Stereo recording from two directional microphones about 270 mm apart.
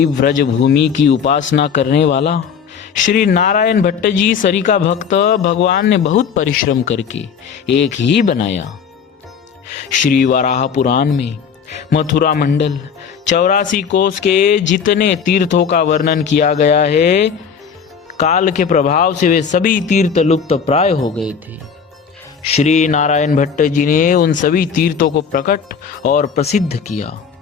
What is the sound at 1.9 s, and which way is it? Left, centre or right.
Speech, left.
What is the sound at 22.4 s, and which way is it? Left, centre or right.
Speech, left.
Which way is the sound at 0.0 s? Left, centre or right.
Left.